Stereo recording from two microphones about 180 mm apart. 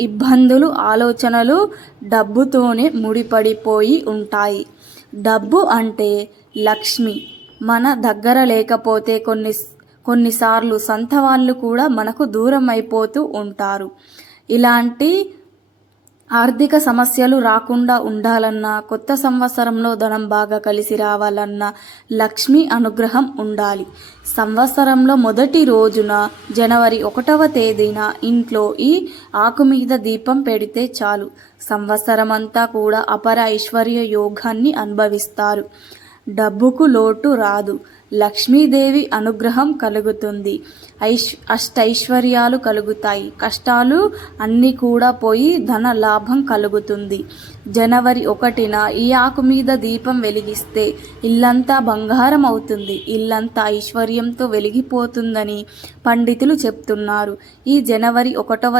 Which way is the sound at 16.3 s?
20° right (ahead or behind).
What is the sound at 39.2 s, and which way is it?
A woman's voice, 15° right (ahead or behind).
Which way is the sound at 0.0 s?
20° right (ahead or behind).